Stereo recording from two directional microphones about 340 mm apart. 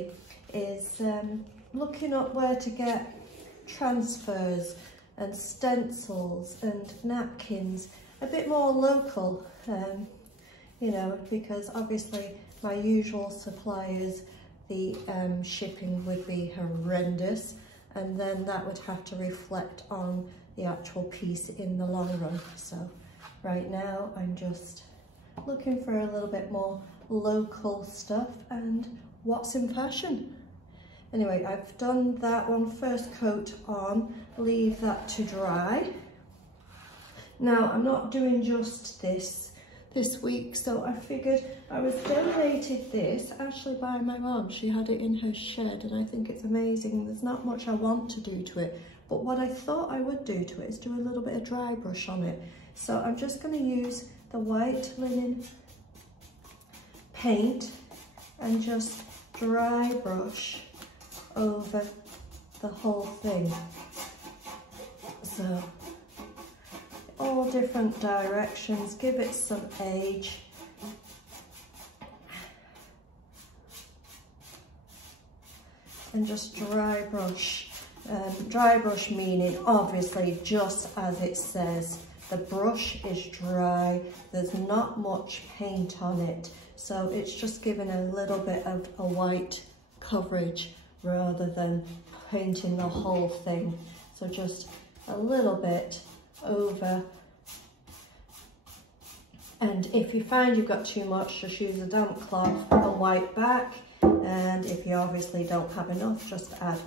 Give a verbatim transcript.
is um, looking up where to get transfers and stencils and napkins a bit more local, um, you know, because obviously my usual suppliers, the um, shipping would be horrendous, and then that would have to reflect on the actual piece in the long run. So right now I'm just looking for a little bit more local stuff and what's in fashion. Anyway, I've done that one first coat on, leave that to dry. Now I'm not doing just this this week, so I figured I was donated this actually by my mum. She had it in her shed and I think it's amazing. There's not much I want to do to it, but what I thought I would do to it is do a little bit of dry brush on it. So I'm just going to use the white linen paint and just dry brush over the whole thing. So all different directions, give it some age. And just dry brush. Um, dry brush meaning obviously just as it says, the brush is dry, there's not much paint on it, so it's just giving a little bit of a white coverage rather than painting the whole thing. So just a little bit over, and if you find you've got too much, just use a damp cloth and wipe back, and if you obviously don't have enough, just add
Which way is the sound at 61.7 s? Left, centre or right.
Centre.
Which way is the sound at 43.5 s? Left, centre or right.
Centre.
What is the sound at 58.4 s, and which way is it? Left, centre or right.
A woman's voice, centre.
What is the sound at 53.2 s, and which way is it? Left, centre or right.
A woman's voice, centre.